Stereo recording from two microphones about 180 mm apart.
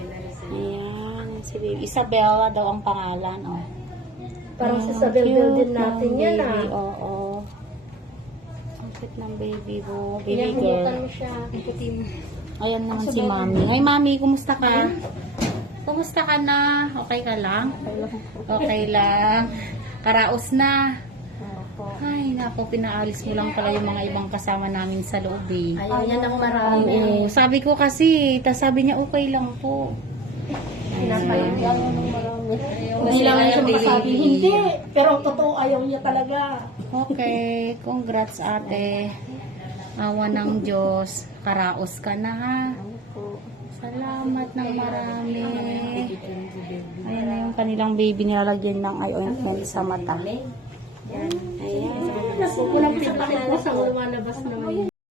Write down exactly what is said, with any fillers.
Ayan, si baby. Isabella daw ang pangalan, oh. Parang oh, sa Isabel din natin yan, ah. Oo, oo. Ang cute ng baby mo. Baby girl. Mo siya. Ayan naman si Mami. Hi, Mami. Kumusta ka? Kumusta ka na? Okay ka lang? Okay lang. Karaos na. Ay, naku, pinaalis mo lang pala yung mga ibang kasama namin sa loob, eh. Ayaw yan ang marami. Oo, sabi ko kasi, tas sabi niya, okay lang po. Ayaw niya ng marami. Hindi lang siya makasabi, hindi. Pero totoo, ayaw niya talaga. Okay, congrats, ate. Awa ng Diyos. Karaos ka na, ha? Salamat ng marami. Ayan na yung kanilang baby, nilalagyan ng eye ointment sa mata. Ayan. Ayan. Napupulang sa pakit mo sa lumalabas naman.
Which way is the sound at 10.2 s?
35° right (ahead or behind).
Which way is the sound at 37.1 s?
45° right (ahead or behind).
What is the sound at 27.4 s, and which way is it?
A woman's voice, 60° right (ahead or behind).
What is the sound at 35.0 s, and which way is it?
A woman's voice, 35° right (ahead or behind).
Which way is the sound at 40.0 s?
60° right (ahead or behind).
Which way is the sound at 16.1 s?
60° right (ahead or behind).